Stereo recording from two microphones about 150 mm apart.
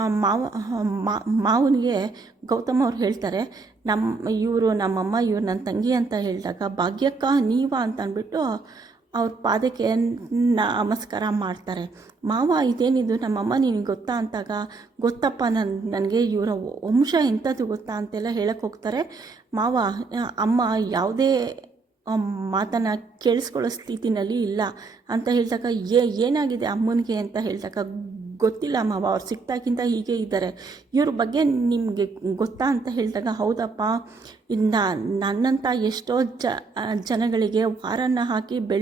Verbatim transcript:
ಮಾವ ಮಾವನಿಗೆ ಗೌತಮ್ ಅವ್ರು ಹೇಳ್ತಾರೆ, ನಮ್ಮ ಇವರು ನಮ್ಮಮ್ಮ ಇವ್ರು ನನ್ನ ತಂಗಿ ಅಂತ ಹೇಳಿದಾಗ ಭಾಗ್ಯಕ್ಕ ನೀವಾ ಅಂತ ಅಂದ್ಬಿಟ್ಟು ಅವ್ರ ಪಾದಕ್ಕೆ ನಮಸ್ಕಾರ ಮಾಡ್ತಾರೆ. ಮಾವ ಇದೇನಿದು ನಮ್ಮಮ್ಮ ನಿನಗೆ ಗೊತ್ತಾ ಅಂತಾಗ, ಗೊತ್ತಪ್ಪ ನನ್ನ ನನಗೆ ಇವರ ವಂಶ ಎಂಥದ್ದು ಗೊತ್ತಾ ಅಂತೆಲ್ಲ ಹೇಳಕ್ಕೆ ಹೋಗ್ತಾರೆ. ಮಾವ ಅಮ್ಮ ಯಾವುದೇ ಮಾತನ್ನು ಕೇಳಿಸ್ಕೊಳ್ಳೋ ಸ್ಥಿತಿನಲ್ಲಿ ಇಲ್ಲ ಅಂತ ಹೇಳಿದಾಗ, ಏ ಏನಾಗಿದೆ ಅಮ್ಮನಿಗೆ ಅಂತ ಹೇಳಿದಾಗ, ಗೊತ್ತಿಲ್ಲ ಮಾವ ಅವ್ರು ಸಿಕ್ತಾಗಿಂತ ಹೀಗೆ ಇದ್ದಾರೆ, ಇವ್ರ ಬಗ್ಗೆ ನಿಮಗೆ ಗೊತ್ತಾ ಅಂತ ಹೇಳಿದಾಗ, ಹೌದಪ್ಪ, ಇನ್ನು ನನ್ನಂಥ ಎಷ್ಟೋ ಜ ಜನಗಳಿಗೆ ವಾರನ್ನು ಹಾಕಿ ಬೆಳೆ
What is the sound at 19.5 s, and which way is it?
Speech, 25° right (ahead or behind).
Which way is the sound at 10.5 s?
30° right (ahead or behind).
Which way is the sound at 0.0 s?
25° right (ahead or behind).